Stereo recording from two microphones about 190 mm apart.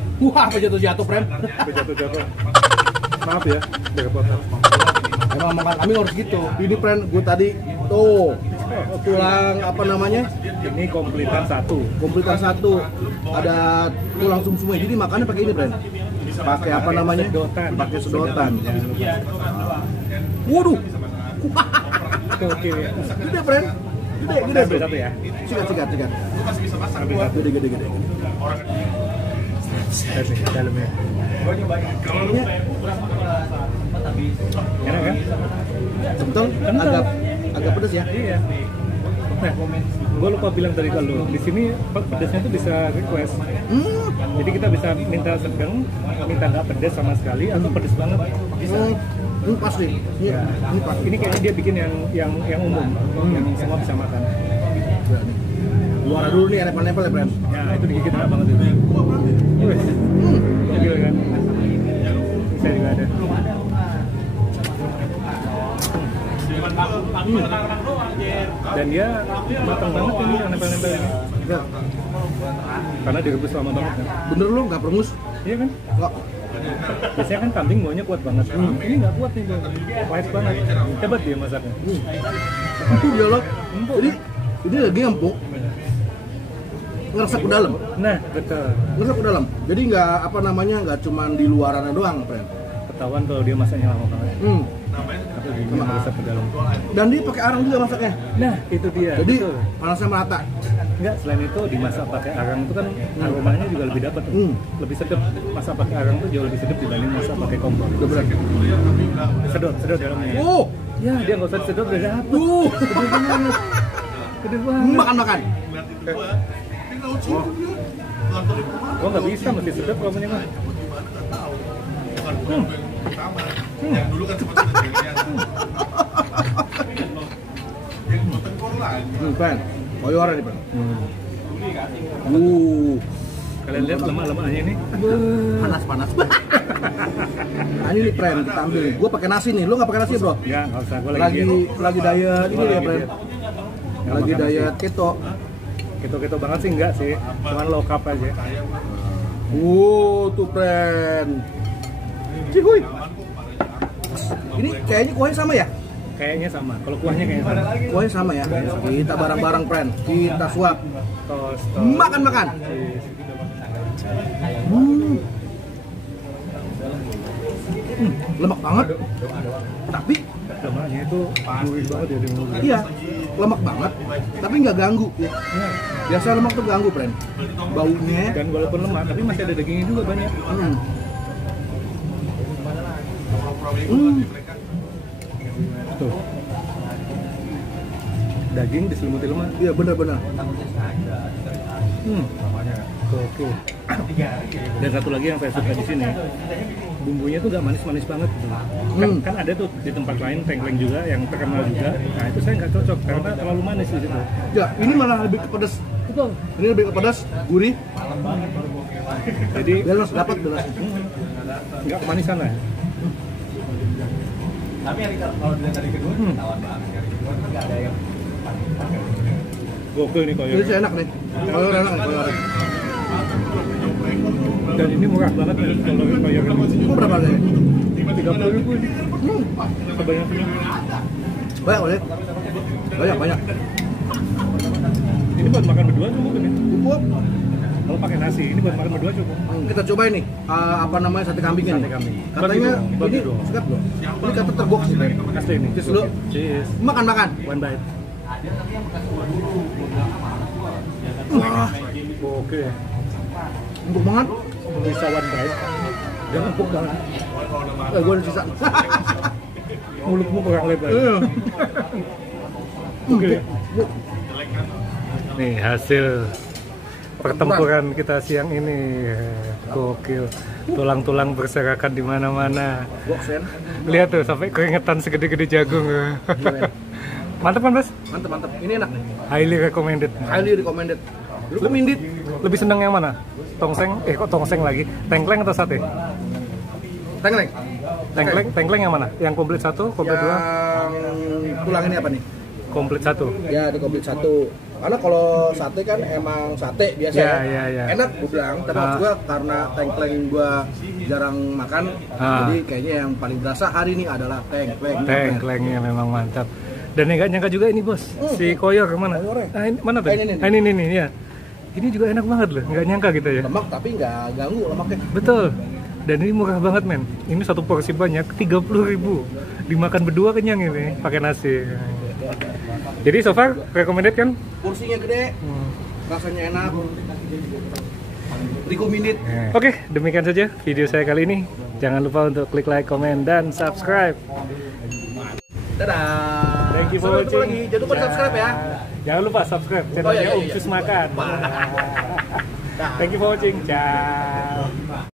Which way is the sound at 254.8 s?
Centre (ahead or behind).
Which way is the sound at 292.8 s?
5° right (ahead or behind).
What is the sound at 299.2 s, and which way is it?
Speech, 15° right (ahead or behind).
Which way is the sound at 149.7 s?
15° left (ahead or behind).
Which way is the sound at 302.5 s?
15° right (ahead or behind).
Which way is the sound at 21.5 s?
10° left (ahead or behind).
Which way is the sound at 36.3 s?
20° left (ahead or behind).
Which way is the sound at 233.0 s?
15° left (ahead or behind).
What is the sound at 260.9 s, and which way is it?
Speech, 20° left (ahead or behind).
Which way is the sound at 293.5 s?
25° right (ahead or behind).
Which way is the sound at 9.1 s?
10° left (ahead or behind).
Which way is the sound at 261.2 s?
15° right (ahead or behind).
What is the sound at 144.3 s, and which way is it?
A man's voice, 15° left (ahead or behind).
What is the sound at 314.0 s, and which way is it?
Speech, 20° right (ahead or behind).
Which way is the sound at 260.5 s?
5° right (ahead or behind).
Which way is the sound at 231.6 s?
15° left (ahead or behind).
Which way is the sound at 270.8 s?
Centre (ahead or behind).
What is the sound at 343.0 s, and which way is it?
Speech, 15° left (ahead or behind).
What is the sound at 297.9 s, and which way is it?
A man's voice, 20° right (ahead or behind).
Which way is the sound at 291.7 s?
15° right (ahead or behind).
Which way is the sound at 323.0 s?
5° right (ahead or behind).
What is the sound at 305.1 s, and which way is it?
Speech, centre (ahead or behind).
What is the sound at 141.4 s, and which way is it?
A man's voice, 15° left (ahead or behind).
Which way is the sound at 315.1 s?
5° right (ahead or behind).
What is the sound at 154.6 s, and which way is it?
A man's voice, 15° left (ahead or behind).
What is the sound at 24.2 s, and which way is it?
Speech, 20° left (ahead or behind).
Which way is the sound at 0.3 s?
35° left (ahead or behind).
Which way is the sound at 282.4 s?
20° right (ahead or behind).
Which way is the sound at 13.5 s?
15° left (ahead or behind).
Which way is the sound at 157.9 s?
15° left (ahead or behind).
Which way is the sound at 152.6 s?
15° left (ahead or behind).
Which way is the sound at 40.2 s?
15° right (ahead or behind).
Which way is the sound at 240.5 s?
15° left (ahead or behind).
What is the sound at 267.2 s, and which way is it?
Speech, 10° right (ahead or behind).